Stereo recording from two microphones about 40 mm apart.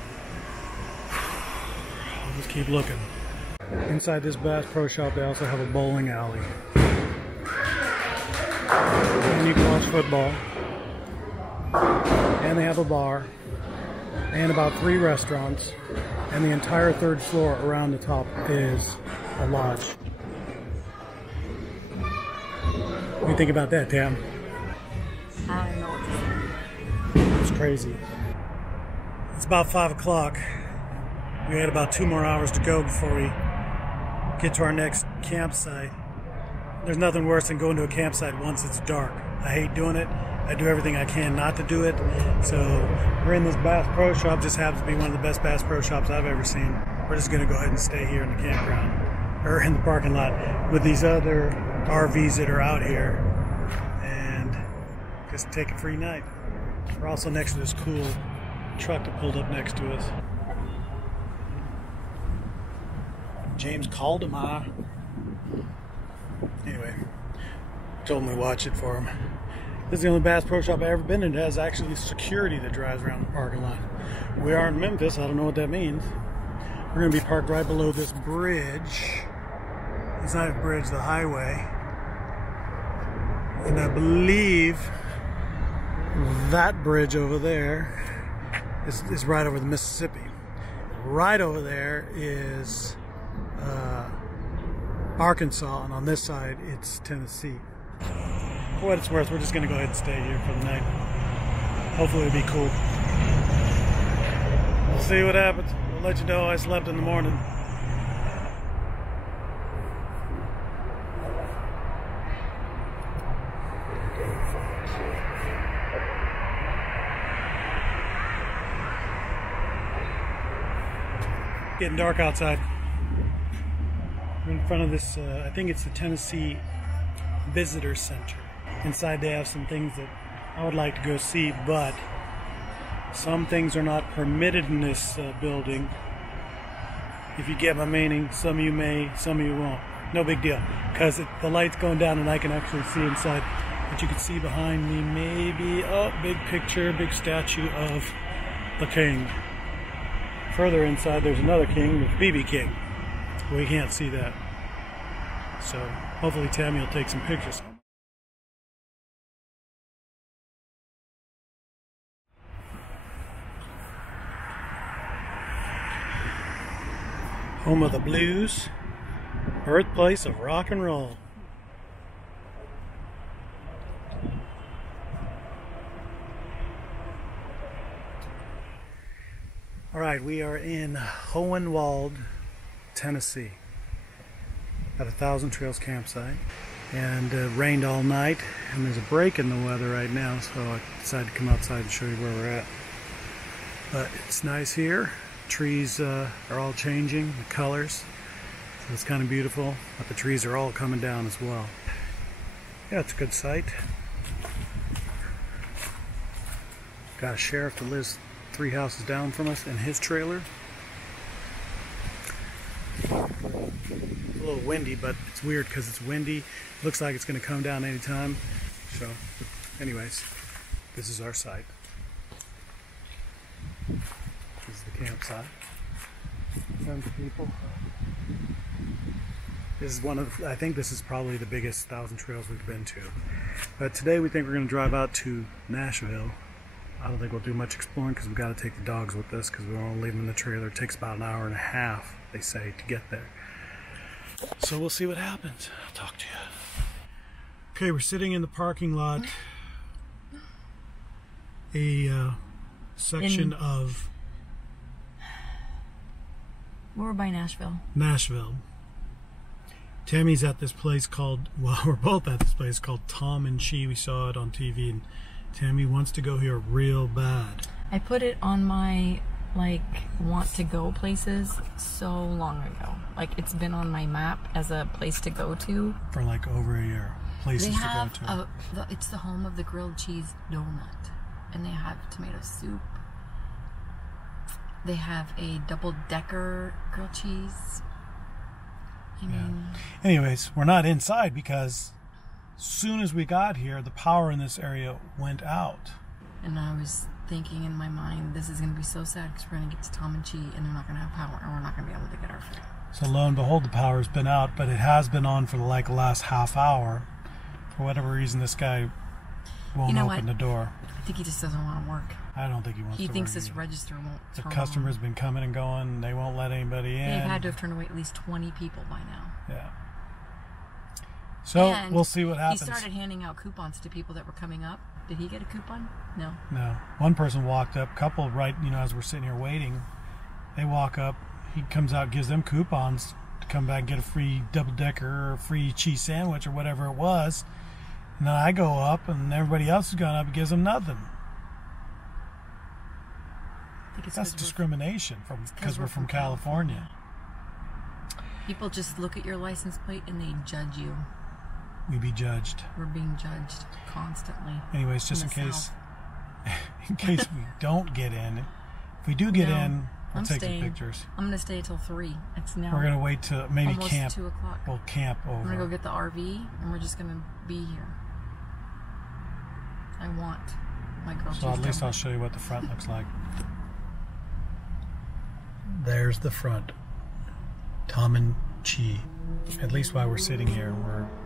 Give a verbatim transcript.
I'll just keep looking. Inside this Bass Pro Shop, they also have a bowling alley. And you can watch football. And they have a bar. And about three restaurants. And the entire third floor around the top is a lodge. What do you think about that, Tam? I don't know what to say. It's crazy. It's about five o'clock. We had about two more hours to go before we get to our next campsite. There's nothing worse than going to a campsite once it's dark. I hate doing it. I do everything I can not to do it. So we're in this Bass Pro Shop. Just happens to be one of the best Bass Pro Shops I've ever seen. We're just going to go ahead and stay here in the campground, or in the parking lot, with these other R Vs that are out here, and just take a free night. We're also next to this cool truck that pulled up next to us. James Caldemar. Anyway, told him we watch it for him. This is the only Bass Pro Shop I've ever been in that has actually security that drives around the parking lot. We are in Memphis. I don't know what that means. We're going to be parked right below this bridge. It's not a bridge, the highway. And I believe that bridge over there is, is right over the Mississippi. Right over there is uh, Arkansas, and on this side it's Tennessee. For what it's worth, we're just going to go ahead and stay here for the night. Hopefully it'll be cool. We'll see what happens. We'll let you know how I slept in the morning. Getting dark outside. We're in front of this, uh, I think it's the Tennessee Visitor Center. Inside they have some things that I would like to go see, but some things are not permitted in this uh, building. If you get my meaning, some of you may, some of you won't. No big deal, because the light's going down and I can actually see inside. But you can see behind me maybe, oh, big picture, big statue of the king. Further inside there's another king, the B B King. We can't see that. So hopefully Tammy will take some pictures. Home of the blues, birthplace of rock and roll. All right, we are in Hohenwald, Tennessee, at a Thousand Trails campsite, and it uh, rained all night, and there's a break in the weather right now, so I decided to come outside and show you where we're at. But it's nice here. Trees uh, are all changing the colors, so it's kind of beautiful, but the trees are all coming down as well. Yeah, it's a good site. Got a sheriff that lives three houses down from us in his trailer. It's a little windy, but it's weird because it's windy. Looks like it's going to come down anytime. So, anyways, this is our site. This is the campsite. Tons of people. This is one of, I think this is probably the biggest thousand trails we've been to. But today we think we're going to drive out to Nashville. I don't think we'll do much exploring because we've got to take the dogs with us because we don't want to leave them in the trailer. It takes about an hour and a half, they say, to get there. So we'll see what happens. I'll talk to you. Okay, we're sitting in the parking lot. A uh, section in, of... We're by Nashville. Nashville. Tammy's at this place called, well, we're both at this place called Tom and She. We saw it on T V, and Tammy wants to go here real bad. I put it on my, like, want to go places so long ago. Like, it's been on my map as a place to go to. For like over a year. Places they have to go to. A, the, it's the home of the grilled cheese donut. And they have tomato soup. They have a double-decker grilled cheese. I mean, yeah. Anyways, we're not inside because as soon as we got here, the power in this area went out. And I was thinking in my mind, this is going to be so sad because we're going to get to Tom and Chi and they're not going to have power and we're not going to be able to get our food. So lo and behold, the power's been out, but it has been on for the like last half hour. For whatever reason, this guy won't you know open what? the door. I think he just doesn't want to work. I don't think he wants he to work. He thinks this either. register won't The turn customer's on. been coming and going. They won't let anybody in. They've had to have turned away at least twenty people by now. Yeah. So and we'll see what happens. He started handing out coupons to people that were coming up. Did he get a coupon? No. No. One person walked up, couple right, you know, as we're sitting here waiting, they walk up, he comes out, gives them coupons to come back and get a free double-decker or a free cheese sandwich or whatever it was. And then I go up and everybody else has gone up and gives them nothing. That's discrimination from because we're, we're from, from California. California. People just look at your license plate and they judge you. We be judged. We're being judged constantly. Anyways, just in, in case, in case we don't get in, if we do get no, in, we'll I'm take staying. some pictures. I'm gonna stay till three. It's now. We're gonna wait till maybe almost camp. two o'clock. We'll camp over. I'm gonna go get the R V, and we're just gonna be here. I want my girl. So at least I'll show you what the front looks like. There's the front. Tom and Chi. At least while we're sitting here, we're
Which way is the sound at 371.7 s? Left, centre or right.
Centre.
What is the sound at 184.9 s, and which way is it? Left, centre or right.
Speech, centre.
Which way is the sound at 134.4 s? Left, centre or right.
Left.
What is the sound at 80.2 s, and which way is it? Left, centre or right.
Speech, centre.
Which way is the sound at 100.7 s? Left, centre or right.
Centre.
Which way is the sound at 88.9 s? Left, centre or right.
Centre.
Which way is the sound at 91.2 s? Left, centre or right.
Centre.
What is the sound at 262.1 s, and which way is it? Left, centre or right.
Speech, centre.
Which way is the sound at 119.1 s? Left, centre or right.
Centre.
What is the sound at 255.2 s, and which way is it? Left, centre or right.
Gasp, centre.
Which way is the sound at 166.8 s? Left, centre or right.
Centre.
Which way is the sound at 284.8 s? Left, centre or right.
Centre.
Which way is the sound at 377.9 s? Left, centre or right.
Centre.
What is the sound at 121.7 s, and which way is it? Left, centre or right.
Speech, centre.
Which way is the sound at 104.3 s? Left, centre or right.
Centre.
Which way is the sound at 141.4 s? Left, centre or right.
Centre.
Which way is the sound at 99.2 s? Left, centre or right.
Centre.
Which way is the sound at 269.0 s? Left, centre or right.
Centre.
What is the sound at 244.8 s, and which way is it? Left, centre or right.
Speech, centre.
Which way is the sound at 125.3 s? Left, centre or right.
Left.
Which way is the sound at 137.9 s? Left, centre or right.
Centre.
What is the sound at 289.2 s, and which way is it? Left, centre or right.
A woman's voice, centre.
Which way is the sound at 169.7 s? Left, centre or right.
Centre.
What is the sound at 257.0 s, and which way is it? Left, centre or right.
Speech, centre.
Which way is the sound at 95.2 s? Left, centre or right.
Centre.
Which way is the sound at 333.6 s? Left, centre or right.
Centre.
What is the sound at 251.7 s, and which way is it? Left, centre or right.
Speech, centre.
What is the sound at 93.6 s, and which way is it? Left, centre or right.
Speech, centre.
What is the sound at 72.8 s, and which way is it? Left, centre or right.
Speech, left.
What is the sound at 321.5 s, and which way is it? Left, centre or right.
Speech, centre.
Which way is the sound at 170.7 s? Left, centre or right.
Centre.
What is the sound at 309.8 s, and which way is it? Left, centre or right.
Speech, centre.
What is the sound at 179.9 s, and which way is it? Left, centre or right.
Speech, centre.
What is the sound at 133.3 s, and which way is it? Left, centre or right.
Speech, centre.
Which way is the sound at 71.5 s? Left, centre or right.
Centre.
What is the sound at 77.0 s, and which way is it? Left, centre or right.
Speech, left.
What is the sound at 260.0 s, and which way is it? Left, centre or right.
Speech, centre.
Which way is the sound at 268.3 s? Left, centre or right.
Left.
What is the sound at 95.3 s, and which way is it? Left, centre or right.
Speech, centre.